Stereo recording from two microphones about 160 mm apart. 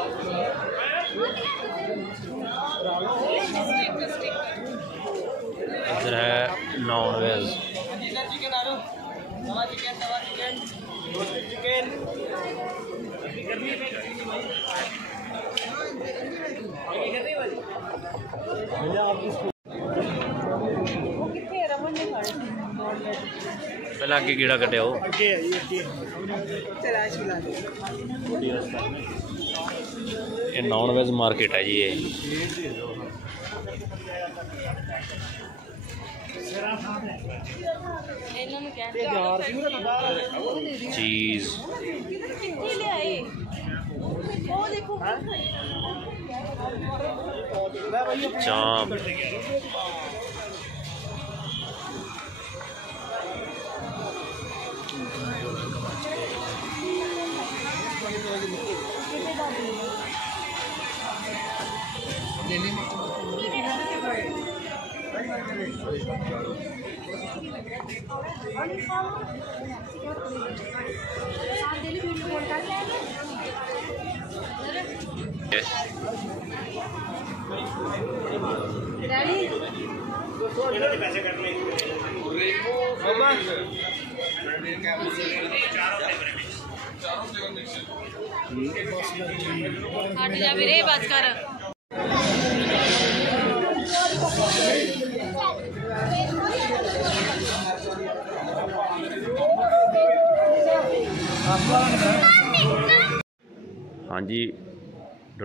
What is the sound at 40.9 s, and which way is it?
Speech, 5° left (ahead or behind).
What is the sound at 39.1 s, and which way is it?
A man's voice, 45° right (ahead or behind).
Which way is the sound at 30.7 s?
35° left (ahead or behind).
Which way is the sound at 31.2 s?
20° left (ahead or behind).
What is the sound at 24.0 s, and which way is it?
Speech, 5° right (ahead or behind).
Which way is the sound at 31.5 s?
10° left (ahead or behind).